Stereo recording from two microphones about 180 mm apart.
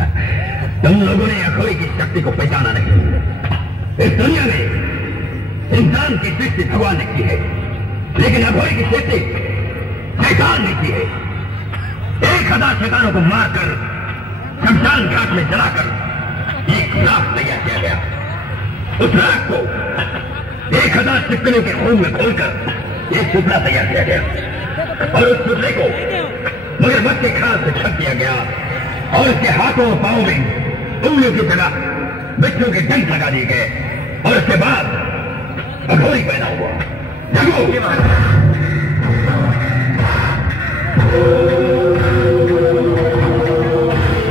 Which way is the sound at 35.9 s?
20° right (ahead or behind).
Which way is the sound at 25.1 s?
10° right (ahead or behind).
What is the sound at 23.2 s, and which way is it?
Speech, 15° right (ahead or behind).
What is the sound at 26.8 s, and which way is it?
Speech, 15° right (ahead or behind).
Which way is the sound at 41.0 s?
15° right (ahead or behind).